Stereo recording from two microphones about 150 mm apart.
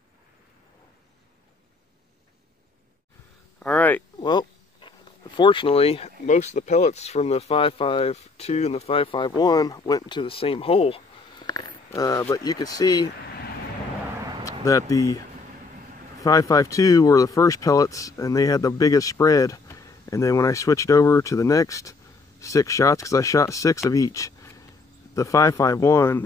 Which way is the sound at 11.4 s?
25° left (ahead or behind).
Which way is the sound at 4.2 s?
30° left (ahead or behind).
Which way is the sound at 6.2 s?
55° left (ahead or behind).